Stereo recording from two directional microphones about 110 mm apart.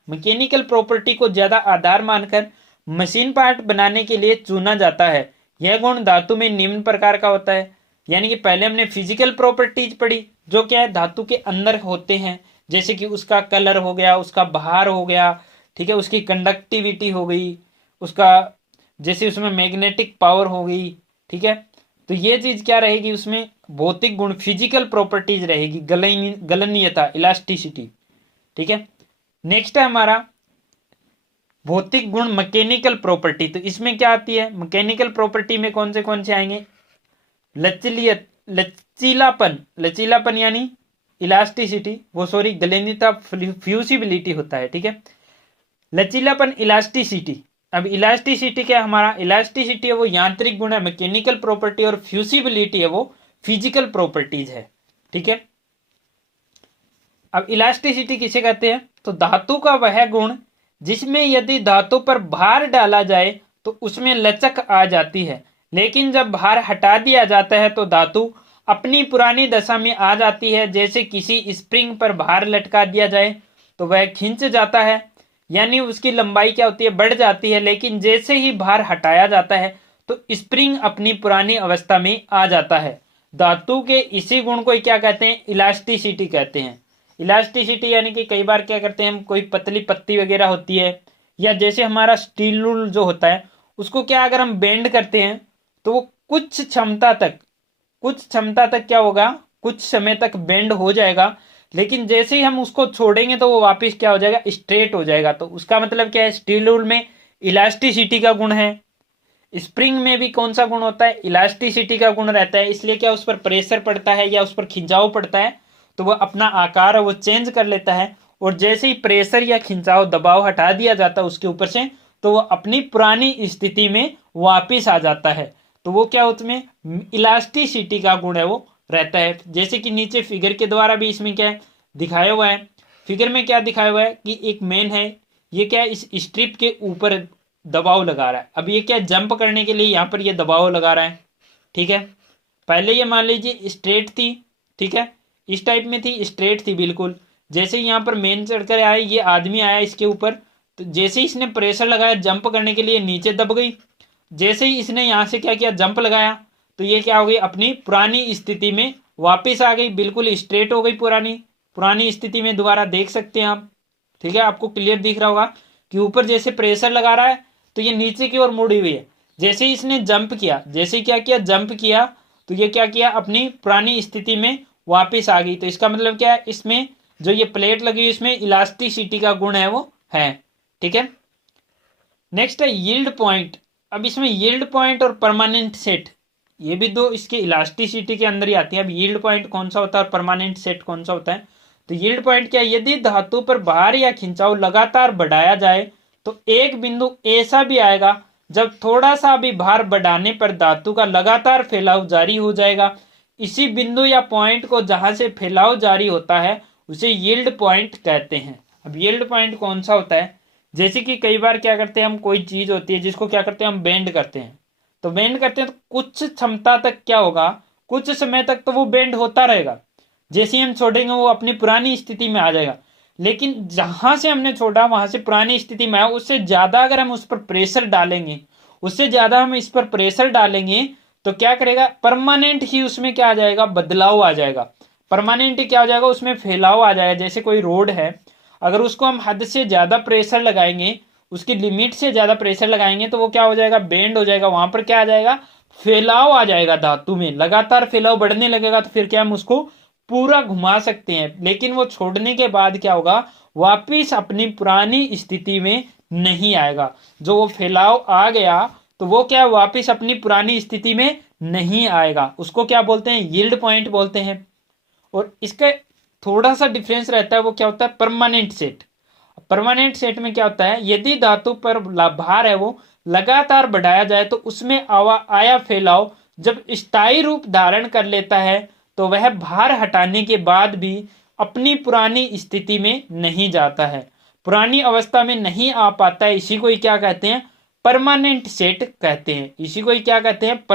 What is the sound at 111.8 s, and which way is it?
Speech, 20° right (ahead or behind).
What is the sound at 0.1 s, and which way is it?
Speech, 30° right (ahead or behind).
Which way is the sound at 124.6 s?
25° right (ahead or behind).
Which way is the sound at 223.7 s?
30° right (ahead or behind).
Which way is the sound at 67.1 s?
15° right (ahead or behind).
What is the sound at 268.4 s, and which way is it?
Speech, 35° right (ahead or behind).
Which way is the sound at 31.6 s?
20° right (ahead or behind).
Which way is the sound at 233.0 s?
45° right (ahead or behind).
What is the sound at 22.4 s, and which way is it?
Speech, 20° right (ahead or behind).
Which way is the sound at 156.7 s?
35° right (ahead or behind).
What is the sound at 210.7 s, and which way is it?
Speech, 20° right (ahead or behind).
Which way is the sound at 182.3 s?
40° right (ahead or behind).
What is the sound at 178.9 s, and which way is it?
Speech, 30° right (ahead or behind).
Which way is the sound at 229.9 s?
40° right (ahead or behind).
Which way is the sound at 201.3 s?
30° right (ahead or behind).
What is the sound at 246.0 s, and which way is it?
Speech, 40° right (ahead or behind).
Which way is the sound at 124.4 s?
45° right (ahead or behind).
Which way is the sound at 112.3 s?
30° right (ahead or behind).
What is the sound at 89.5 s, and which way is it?
Speech, 30° right (ahead or behind).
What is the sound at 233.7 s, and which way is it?
A man's voice, 25° right (ahead or behind).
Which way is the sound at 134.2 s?
30° right (ahead or behind).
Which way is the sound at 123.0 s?
15° right (ahead or behind).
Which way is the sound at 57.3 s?
25° right (ahead or behind).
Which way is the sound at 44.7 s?
15° right (ahead or behind).